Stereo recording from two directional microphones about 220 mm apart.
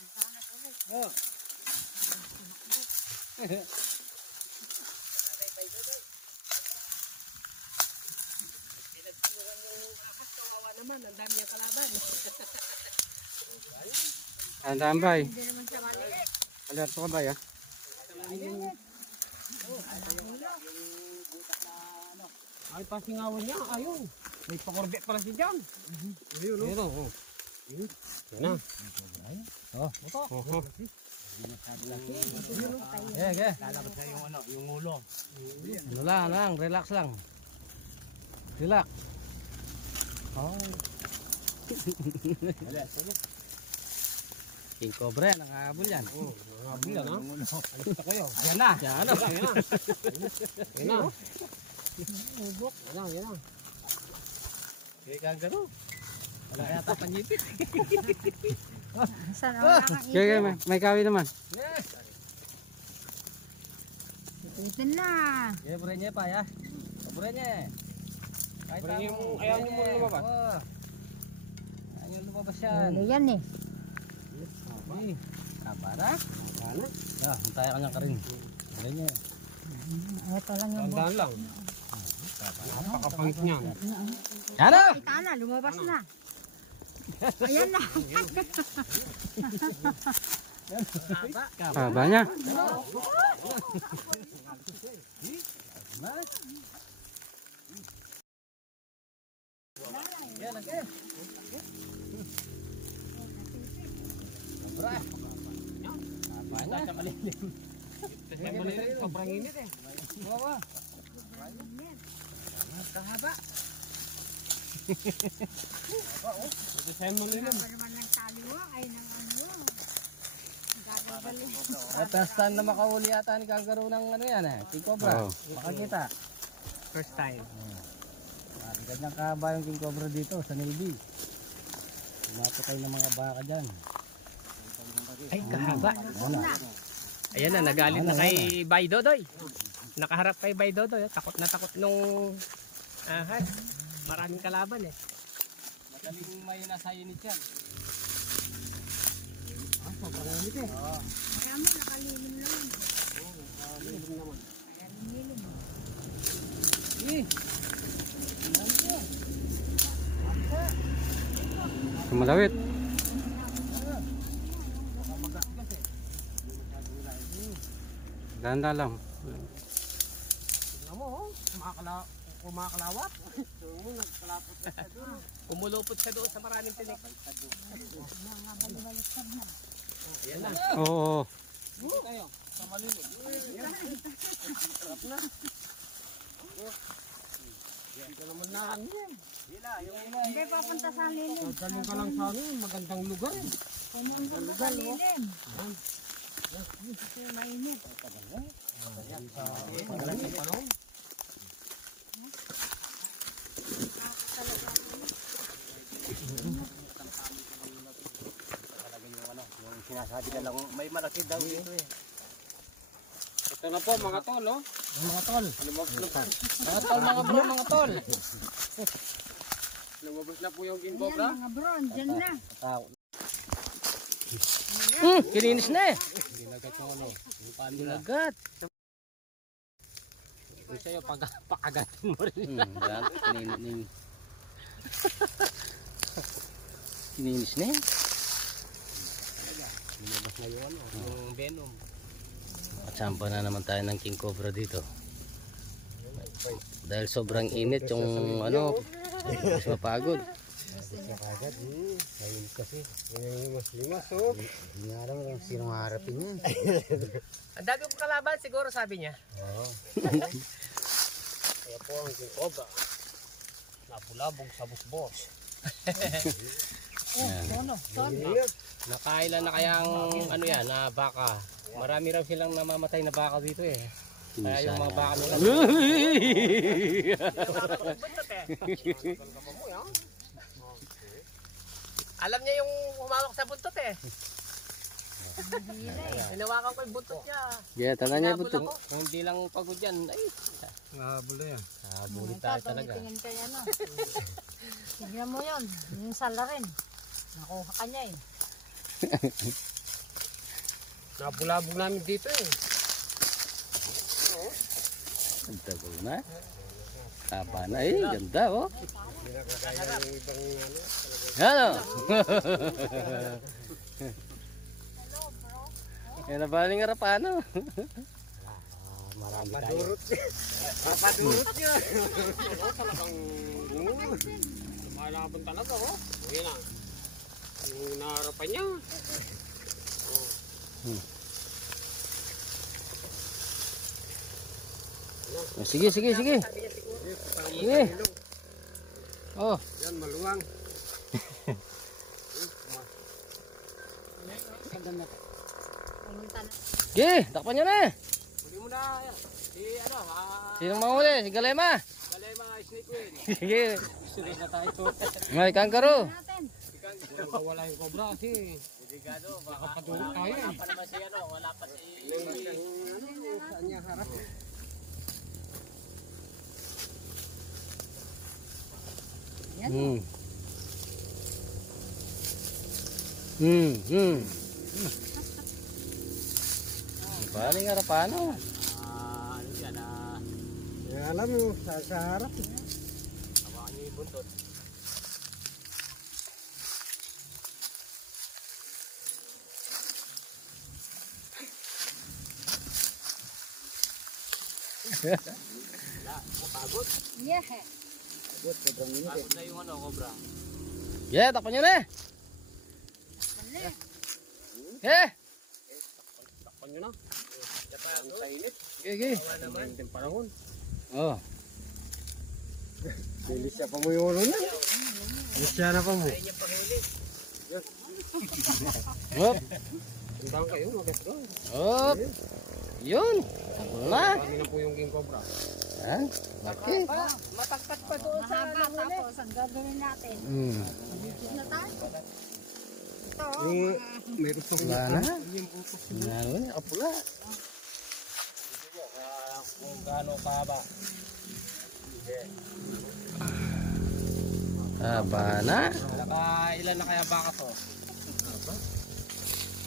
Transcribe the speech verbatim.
naman, ang dami yung kalaban. Ang dami ba eh? Hindi naman siya maliit. Alerto ka ba ya? Ay, pasingawan niya, ayun. May pakorbe pala siya dyan. Ayun, no? Ayun, oh. Yan na. Oh, ito. Oh, eh, eh. Lalabas na yung ano, yung ulo. Ano lang, lang, relax lang. Relax. Oh. King Cobra, nakahabol yan. Oh, nakahabol yan, ha? Alis na kayo. Ayan na. Ayan na. Ayan na. Ayan na. Ayan na, ayan na. Kaya kang gano'n. Wala yata panyipit. Saan wala kang ipit? Kaya may, may kawi naman. Yes. Ipitin na. Kaya burenye pa ya. Burenye. Burenye mo, ayaw nyo muna lumabas. Ayaw nyo lumabas yan. Ano yan eh. Okay. Kabara. Kabara. Ya, hintay ka niyan ka rin. Burenye. Ito lang yung buwan. Lang. Napakapangit niya. Yan na! Kita na, lumabas na. Ayan na. Haba niya. Yan lagi. Sobra. Haba niya. Malilim. Malilim. Sobrang init eh. Bawa. Kahaba. Oo. Ito sa mo lilim. Ano naman nagtaliwa ay nang ano. Gagagalin. At first time na makahuli ata ni Kangaroo ng ano yan eh. King Cobra. Oh. Makakita. First time. Ah, ganyang kahaba yung King Cobra dito sa Navy. Lumapatay ng mga baka dyan. Ay, kahaba. Ayan na, nagalit na kay Bay Dodoy. Nakaharap kay Bay Dodoy. Takot na takot nung ahas. Maraming kalaban eh. Madaling may nasa unit yan. Ah, sobrang unit eh. Oo. Marami nakalilim naman. Oo, nakalilim naman. Nakalilim naman. Eh. Kumalawit. Ganda lang. Tignan mo oh. Kumakala kumakalawat. Nagkalapot na siya doon. Kumulupot siya doon sa maraming tinik. Nakabaliktad na. Ayan na. Oo. Hindi tayo. Sa malilim. Sarap na. Hindi ka naman na yan. Hindi papunta sa lilim. Galing ka lang sa amin. Magandang lugar eh. Pumunta sa lilim. Kasi mainit. Magaling pa noon. Sinasabi na lang may malaki daw dito eh. Ito na po mga tol oh. Mga tol. Mga tol mga bro mga tol. Lumabas na po yung King Cobra. Mga bro, dyan na. Hmm, kininis na eh. Dinagat yung ano. Dinagat. Kung sa'yo, pag pakagatin mo rin. Hmm, yan. Kininis. Kininis na yun. Lumabas na yun, oh, yung venom. At sampa na naman tayo ng king cobra dito. Dahil sobrang init yung ano, mas mapagod. Kagad, hmm. Ayun kasi. Yung limas, oh. Hindi nga alam kung sinong harapin niya. Ang dami kong kalaban, siguro sabi niya. Oo. Kaya po ang king cobra. Napulabog sa busbos. Oh, ano? Nakailan na kayang ano yan, na baka. Marami raw silang namamatay na baka dito eh. Kaya yung mga baka nila. Alam niya yung humawak sa buntot eh. Hinawakan ko yung buntot niya. Yeah, tala niya yung buntot. Kung hindi lang pagod yan, ay. Nahabol na yan. Nahabulin tayo talaga. Tingin kayo ano. Tignan mo yun. Yung sala rin. Nakuha ka niya eh. Napulabog namin dito eh. Ganda ko na. Tapa na eh. Ganda oh. Hindi na kagaya yung ibang ano. Ano? Yan na ba ning harapano? Marami tayo. Papadurot niya. Oo, talagang lumalabang talaga oh. Uy na. Yung naharapan niya. Oh. Hmm. Oh, sige, sige, sige. Sige. Oh. Yan, maluwang. Sige, takpan nyo na. Huli mo na. Si ano, ah. Sinong mahuli? Si Galema. Galema, snake win. Sige. Sunod na tayo. May kangaroo. Wala yung cobra kasi. Delikado, baka padulog tayo eh. Wala pa naman si ano, wala pa si... Saan niya harap eh. Hmm. Hmm, hmm. Paling harapano. Ah, ano yan ah. Yung alam mo, sa, sa harap. Hawakan niyo yung buntot. Wala, mapagod. Yeah. Pagod, sobrang minute. Pagod na yung ano, cobra. Yeah, takpan nyo na. Takpan na. Yeah. Takpan nyo na. Ang sa init. Okay, okay. Wala naman. Ang panahon. Oo. Bilis siya pa mo yung ulo na. Bilis siya na pa mo. Ayaw niya pahilis. Hop. Tandaan kayo, mag-gas doon. Hop. Yun. Na. Kami na po yung king cobra. Ha? Bakit? Mapagpat pa doon sa nahuli. Tapos ang gagawin natin. Hmm. Bukid na tayo. Ito. Eh, meron sa mga na. Nalo niya, kapula. Kung gaano kahaba. Haba na. Naka ilan na kaya baka to?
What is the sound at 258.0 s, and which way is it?
Speech, centre (ahead or behind).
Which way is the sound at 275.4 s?
5° left (ahead or behind).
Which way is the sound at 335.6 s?
10° left (ahead or behind).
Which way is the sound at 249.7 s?
5° left (ahead or behind).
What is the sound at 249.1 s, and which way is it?
Speech, 30° left (ahead or behind).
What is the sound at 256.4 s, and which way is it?
Speech, 35° left (ahead or behind).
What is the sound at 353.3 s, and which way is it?
Speech, 5° left (ahead or behind).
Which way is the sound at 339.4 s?
Centre (ahead or behind).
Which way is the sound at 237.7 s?
10° right (ahead or behind).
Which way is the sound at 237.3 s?
5° left (ahead or behind).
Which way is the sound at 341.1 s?
5° right (ahead or behind).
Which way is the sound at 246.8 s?
5° left (ahead or behind).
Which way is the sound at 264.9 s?
5° left (ahead or behind).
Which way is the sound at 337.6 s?
10° left (ahead or behind).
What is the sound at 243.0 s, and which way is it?
Speech, 5° left (ahead or behind).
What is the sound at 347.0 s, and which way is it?
Speech, 5° left (ahead or behind).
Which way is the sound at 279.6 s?
20° left (ahead or behind).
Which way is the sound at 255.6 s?
15° left (ahead or behind).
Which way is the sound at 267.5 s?
30° left (ahead or behind).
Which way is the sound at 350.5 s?
5° left (ahead or behind).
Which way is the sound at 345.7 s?
25° left (ahead or behind).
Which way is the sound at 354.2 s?
25° right (ahead or behind).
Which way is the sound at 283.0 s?
5° left (ahead or behind).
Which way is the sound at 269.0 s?
35° right (ahead or behind).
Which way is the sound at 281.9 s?
10° left (ahead or behind).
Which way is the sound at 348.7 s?
20° left (ahead or behind).